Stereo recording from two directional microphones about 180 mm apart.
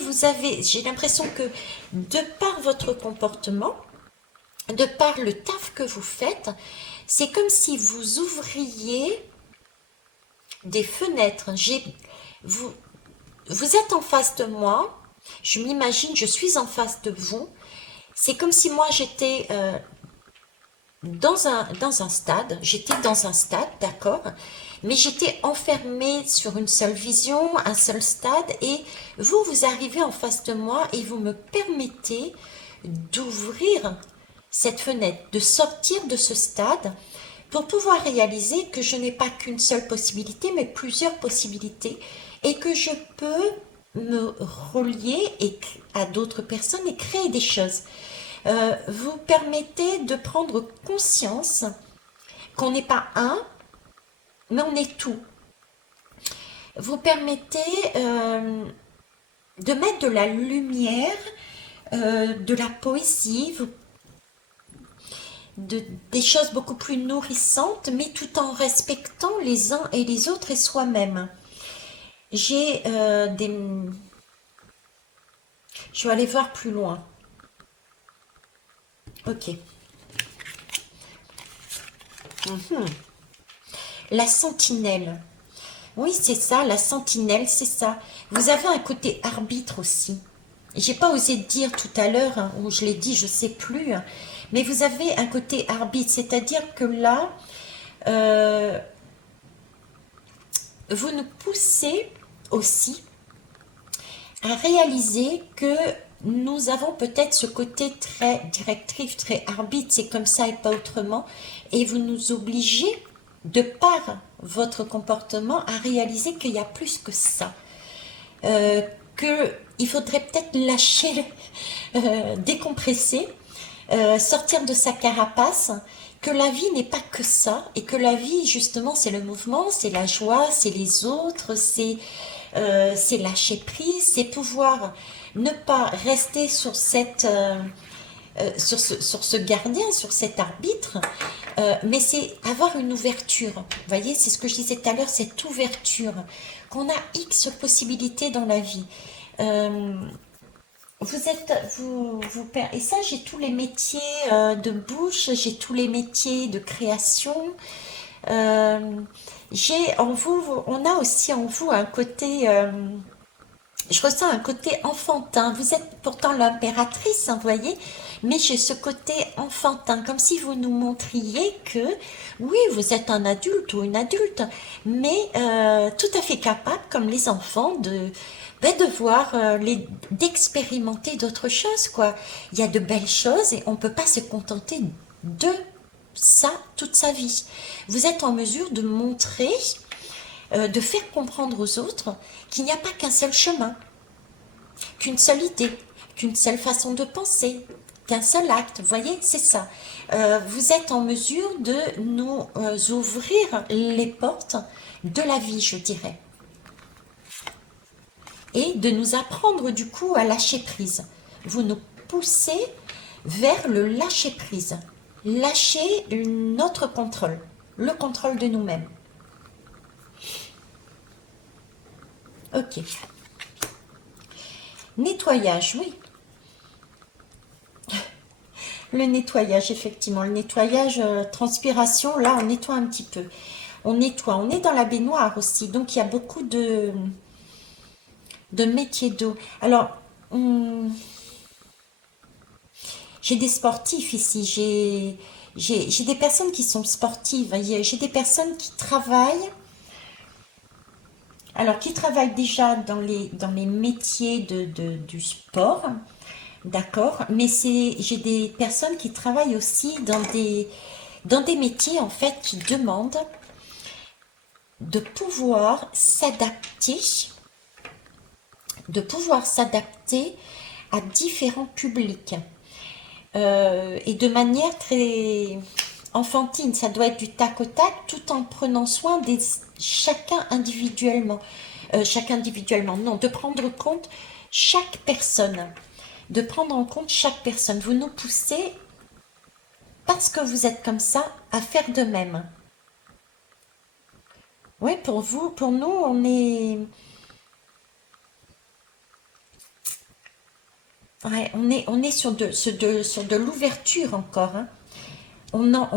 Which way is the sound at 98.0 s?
30° left (ahead or behind).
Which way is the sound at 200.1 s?
25° left (ahead or behind).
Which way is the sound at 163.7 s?
30° left (ahead or behind).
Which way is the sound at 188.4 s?
30° left (ahead or behind).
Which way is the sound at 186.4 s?
25° left (ahead or behind).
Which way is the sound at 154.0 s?
35° left (ahead or behind).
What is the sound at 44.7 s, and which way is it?
A woman's voice, 25° left (ahead or behind).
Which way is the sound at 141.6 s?
25° left (ahead or behind).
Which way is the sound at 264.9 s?
25° left (ahead or behind).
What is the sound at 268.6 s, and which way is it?
A woman's voice, 25° left (ahead or behind).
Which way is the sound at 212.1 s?
25° left (ahead or behind).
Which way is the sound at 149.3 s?
35° left (ahead or behind).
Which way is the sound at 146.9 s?
30° left (ahead or behind).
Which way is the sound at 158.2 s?
35° left (ahead or behind).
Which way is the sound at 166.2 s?
30° left (ahead or behind).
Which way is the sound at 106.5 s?
30° left (ahead or behind).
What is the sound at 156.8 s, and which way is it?
A woman's voice, 30° left (ahead or behind).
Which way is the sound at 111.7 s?
30° left (ahead or behind).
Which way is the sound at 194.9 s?
25° left (ahead or behind).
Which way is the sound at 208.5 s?
25° left (ahead or behind).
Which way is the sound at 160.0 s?
35° left (ahead or behind).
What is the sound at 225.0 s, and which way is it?
Speech, 25° left (ahead or behind).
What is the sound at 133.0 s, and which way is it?
A woman's voice, 25° left (ahead or behind).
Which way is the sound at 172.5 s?
30° left (ahead or behind).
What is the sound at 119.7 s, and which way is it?
A woman's voice, 30° left (ahead or behind).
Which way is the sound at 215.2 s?
30° left (ahead or behind).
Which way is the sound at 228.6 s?
30° left (ahead or behind).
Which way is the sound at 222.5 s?
30° left (ahead or behind).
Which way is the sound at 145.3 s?
30° left (ahead or behind).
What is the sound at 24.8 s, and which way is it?
A woman's voice, 25° left (ahead or behind).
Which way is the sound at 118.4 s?
30° left (ahead or behind).